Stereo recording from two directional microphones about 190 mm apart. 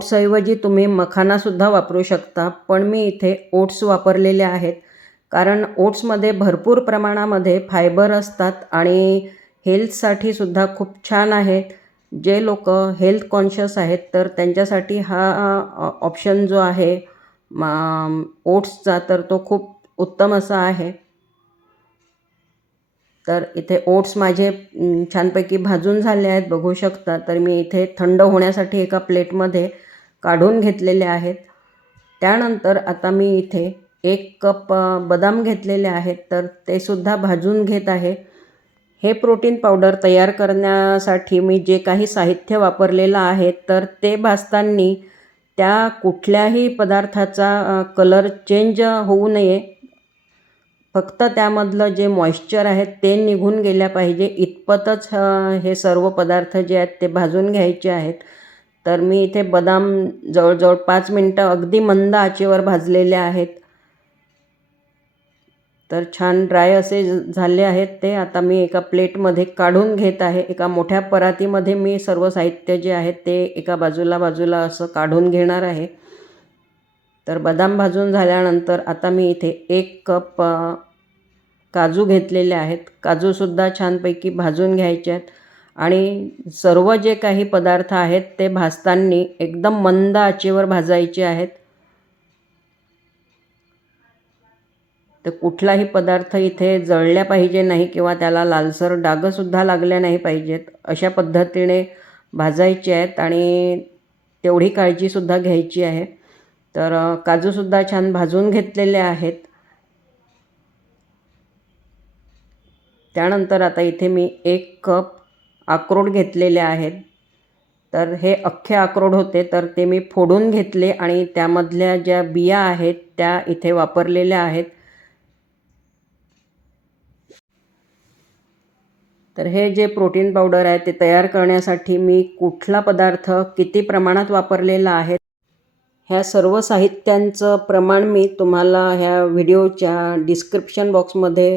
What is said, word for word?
ओट्सऐवजी तुम्ही मखानासुद्धा वापरू शकता, पण मी इथे ओट्स वापरलेले आहेत कारण ओट्समध्ये भरपूर प्रमाणामध्ये फायबर असतात आणि हेल्थसाठी सुद्धा खूप छान आहेत. जे लोक हेल्थ कॉन्शियस आहेत तर त्यांच्यासाठी हा ऑप्शन जो आहे ओट्सचा तर तो खूप उत्तम असा आहे. तर इथे ओट्स माझे छानपैकी भाजून झाले आहेत बघू शकता. तर मी इथे थंड होण्यासाठी एका प्लेटमध्ये काढून घेतलेले आहेत. त्यानंतर आता मी इथे एक कप बदाम घेतलेले आहेत तर ते सुद्धा भाजून घेत आहे. हे प्रोटीन पावडर तयार करण्यासाठी मी जे काही साहित्य वापरलेलं आहे तर ते भाजताना त्या कुठल्याही पदार्थाचा कलर चेंज होऊ नये, फक्त त्यामधलं जे मॉइश्चर आहे ते निघून गेल्या पाहिजे इतपतच हे सर्व पदार्थ जे आहेत ते भाजून घ्यायचे आहेत. तर मी इथे बदाम जवळजवळ पाच मिनटं अगदी मंद आचेवर भाजलेले आहेत. तर छान ड्राय असे झाले आहेत ते. आता मी एका प्लेटमध्ये काढून घेत आहे. एका मोठ्या परातीमध्ये मी सर्व साहित्य जे आहे ते एका बाजूला बाजूला असं काढून घेणार आहे. तर बदाम भाजून झाल्यानंतर आता मी इथे एक कप काजू घेतलेले आहेत. काजूसुद्धा छानपैकी भाजून घ्यायचे आहेत आणि सर्व जे काही पदार्थ आहेत ते भाजताना एकदम मंद आचेवर भाजायचे आहेत. तर कुठलाही पदार्थ इथे जळल्या पाहिजे नाही किंवा त्याला लालसर डागसुद्धा लागल्या नाही पाहिजेत, अशा पद्धतीने भाजायचे आहेत आणि तेवढी काळजीसुद्धा घ्यायची आहे. तर काजूसुद्धा छान भाजून घेतलेले आहेत. त्यानंतर आता इथे मी एक कप अक्रोड घेतलेले आहेत. तर हे अख्खे अक्रोड होते तर ते मी फोडून घेतले आणि त्यामधल्या ज्या बिया आहेत त्या इथे वापरलेल्या आहेत. तर हे जे प्रोटीन पावडर आहे ते तयार करण्यासाठी मी कुठला पदार्थ किती प्रमाणात वापरलेला आहे ह्या सर्व साहित्यांचं प्रमाण मी तुम्हाला ह्या व्हिडिओच्या डिस्क्रिप्शन बॉक्समध्ये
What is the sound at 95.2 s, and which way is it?
Speech, 10° right (ahead or behind).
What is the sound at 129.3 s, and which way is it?
Speech, 20° right (ahead or behind).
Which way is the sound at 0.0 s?
15° right (ahead or behind).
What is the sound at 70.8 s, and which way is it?
A woman's voice, 10° right (ahead or behind).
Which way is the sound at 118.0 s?
15° right (ahead or behind).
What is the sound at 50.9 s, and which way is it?
Speech, 15° right (ahead or behind).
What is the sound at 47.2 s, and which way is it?
Speech, 10° right (ahead or behind).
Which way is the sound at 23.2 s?
15° right (ahead or behind).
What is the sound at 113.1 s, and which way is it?
Speech, 10° right (ahead or behind).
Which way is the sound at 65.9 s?
10° right (ahead or behind).